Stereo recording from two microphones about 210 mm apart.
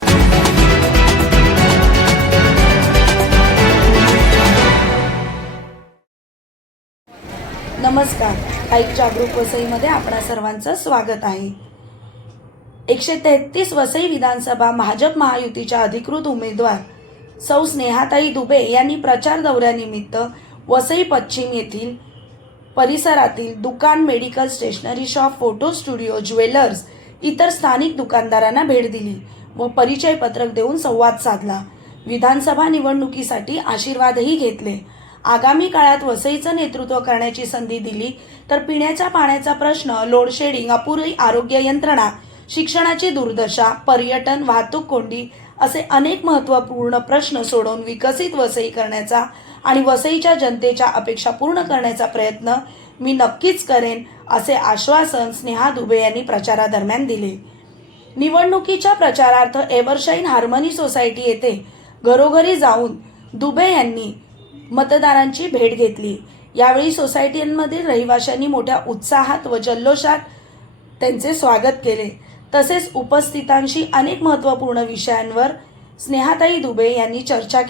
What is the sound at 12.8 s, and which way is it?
A woman's voice, 20° left (ahead or behind).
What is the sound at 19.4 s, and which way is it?
A woman's voice, 20° left (ahead or behind).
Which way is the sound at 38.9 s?
20° left (ahead or behind).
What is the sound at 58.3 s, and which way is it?
A woman's voice, 20° left (ahead or behind).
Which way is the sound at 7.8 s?
25° left (ahead or behind).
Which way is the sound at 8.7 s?
20° left (ahead or behind).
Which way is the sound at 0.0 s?
Centre (ahead or behind).